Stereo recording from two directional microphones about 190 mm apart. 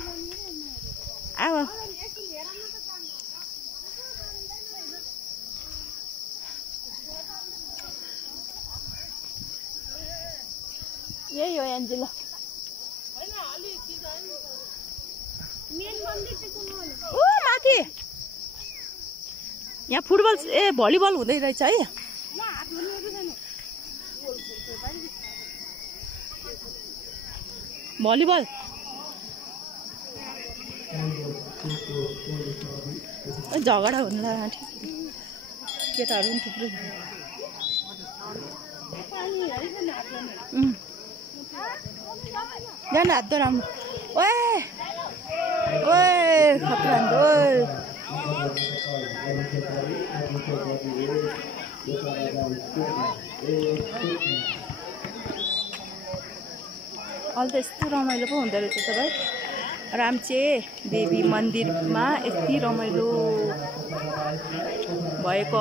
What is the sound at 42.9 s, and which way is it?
Speech, 15° right (ahead or behind).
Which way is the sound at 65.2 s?
5° right (ahead or behind).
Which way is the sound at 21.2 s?
15° right (ahead or behind).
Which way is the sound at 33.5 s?
25° right (ahead or behind).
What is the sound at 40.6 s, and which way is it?
Speech, 15° right (ahead or behind).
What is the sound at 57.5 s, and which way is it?
Speech, 5° right (ahead or behind).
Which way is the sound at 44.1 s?
15° right (ahead or behind).